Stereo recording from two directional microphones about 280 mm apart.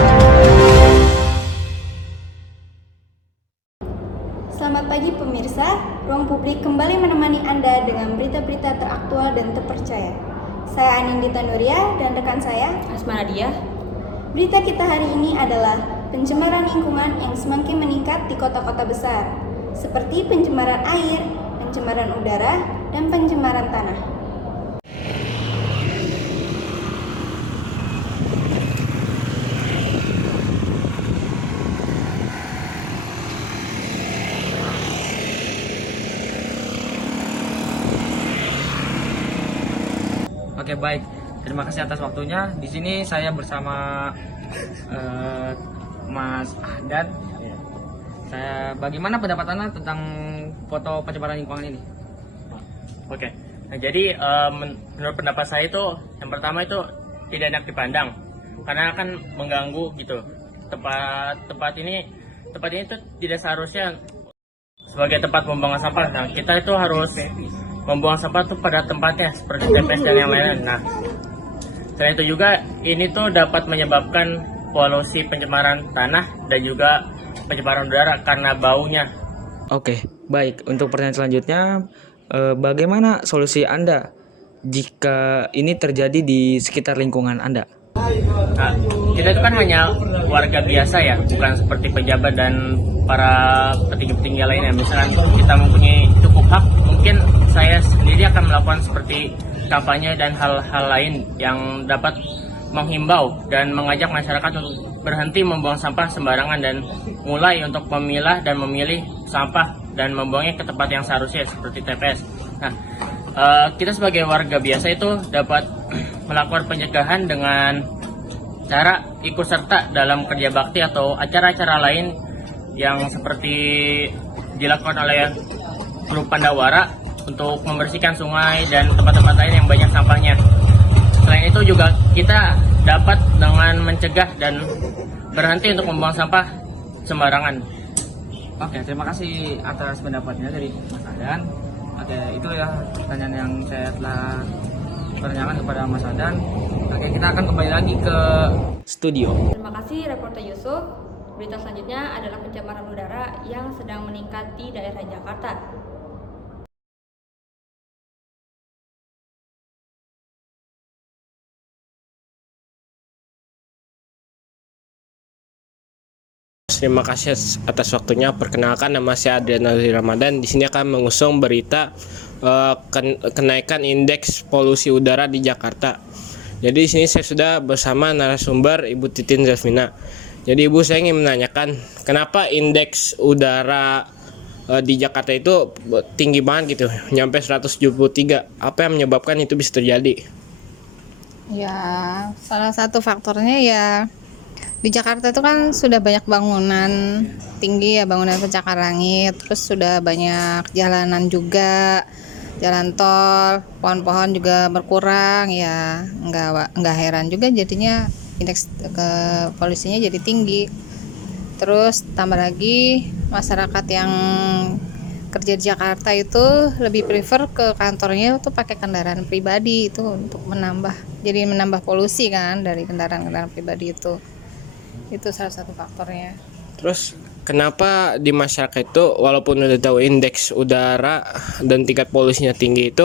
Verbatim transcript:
Selamat pagi pemirsa, Ruang Publik kembali menemani Anda dengan berita-berita teraktual dan terpercaya. Saya Anindita Nuria dan rekan saya Asma Nadia. Berita kita hari ini adalah pencemaran lingkungan yang semakin meningkat di kota-kota besar, seperti pencemaran air, pencemaran udara, dan pencemaran tanah. Oke, baik. Terima kasih atas waktunya. Di sini saya bersama uh, Mas Ahdan. Saya, bagaimana pendapat Anda tentang foto pencemaran lingkungan ini? Oke. Nah, jadi uh, menurut pendapat saya itu, yang pertama itu tidak enak dipandang, karena akan mengganggu gitu. Tempat tempat ini tempat ini itu tidak seharusnya sebagai tempat pembuangan sampah. Nah, kita itu harus membuang sampah itu pada tempatnya seperti T P S dan yang lainnya. Nah, selain itu juga ini tuh dapat menyebabkan polusi pencemaran tanah dan juga pencemaran udara karena baunya. Oke, baik. Untuk pertanyaan selanjutnya, eh, bagaimana solusi Anda jika ini terjadi di sekitar lingkungan Anda? Nah, kita itu kan hanya warga biasa ya, bukan seperti pejabat dan para petinggi-petinggi lainnya. Misalnya kita mempunyai cukup hak, mungkin saya sendiri akan melakukan seperti kampanye dan hal-hal lain yang dapat menghimbau dan mengajak masyarakat untuk berhenti membuang sampah sembarangan dan mulai untuk memilah dan memilih sampah dan membuangnya ke tempat yang seharusnya seperti T P S. Nah, uh, kita sebagai warga biasa itu dapat melakukan pencegahan dengan cara ikut serta dalam kerja bakti atau acara-acara lain yang seperti dilakukan oleh Grup Pandawara untuk membersihkan sungai dan tempat-tempat lain yang banyak sampahnya. Selain itu juga kita dapat dengan mencegah dan berhenti untuk membuang sampah sembarangan. Oke, terima kasih atas pendapatnya dari Mas Ahdan. Oke, itu ya pertanyaan yang saya telah pertanyakan kepada Mas Ahdan. Oke, kita akan kembali lagi ke studio. Terima kasih reporter Yusuf. Berita selanjutnya adalah pencemaran udara yang sedang meningkat di daerah Jakarta. Terima kasih atas waktunya. Perkenalkan, nama saya Adrian Ramadan. Di sini akan mengusung berita uh, kenaikan indeks polusi udara di Jakarta. Jadi di sini saya sudah bersama narasumber Ibu Titin Zafina. Jadi Ibu, saya ingin menanyakan kenapa indeks udara uh, di Jakarta itu tinggi banget gitu, nyampe seratus tujuh puluh tiga. Apa yang menyebabkan itu bisa terjadi? Ya, salah satu faktornya ya di Jakarta itu kan sudah banyak bangunan tinggi ya, bangunan pencakar langit, terus sudah banyak jalanan juga, jalan tol, pohon-pohon juga berkurang ya, nggak nggak heran juga jadinya indeks ke polusinya jadi tinggi. Terus tambah lagi masyarakat yang kerja di Jakarta itu lebih prefer ke kantornya tuh pakai kendaraan pribadi, itu untuk menambah jadi menambah polusi kan dari kendaraan-kendaraan pribadi itu. Itu salah satu faktornya. Terus kenapa di masyarakat itu walaupun udah tahu indeks udara dan tingkat polusinya tinggi itu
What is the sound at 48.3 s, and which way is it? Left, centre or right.
A man's voice, centre.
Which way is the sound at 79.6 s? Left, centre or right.
Right.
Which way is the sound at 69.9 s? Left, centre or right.
Centre.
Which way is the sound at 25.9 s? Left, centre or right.
Right.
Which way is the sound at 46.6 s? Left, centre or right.
Centre.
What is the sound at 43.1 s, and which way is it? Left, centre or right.
A man's voice, centre.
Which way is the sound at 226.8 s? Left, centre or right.
Centre.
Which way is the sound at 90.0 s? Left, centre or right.
Left.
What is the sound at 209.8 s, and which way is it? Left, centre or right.
Speech, left.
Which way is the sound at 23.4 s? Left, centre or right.
Centre.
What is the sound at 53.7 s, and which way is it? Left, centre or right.
A man's voice, centre.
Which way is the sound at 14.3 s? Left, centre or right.
Centre.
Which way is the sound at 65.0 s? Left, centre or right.
Centre.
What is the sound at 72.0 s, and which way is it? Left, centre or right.
A man's voice, centre.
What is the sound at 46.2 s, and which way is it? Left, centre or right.
A man's voice, centre.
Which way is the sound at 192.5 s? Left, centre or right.
Left.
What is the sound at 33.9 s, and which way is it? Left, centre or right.
Vehicle, right.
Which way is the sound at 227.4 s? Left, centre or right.
Left.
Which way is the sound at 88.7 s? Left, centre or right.
Left.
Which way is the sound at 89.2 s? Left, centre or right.
Centre.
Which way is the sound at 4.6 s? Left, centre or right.
Centre.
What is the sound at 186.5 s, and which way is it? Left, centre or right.
A woman's voice, left.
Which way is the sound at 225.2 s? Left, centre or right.
Left.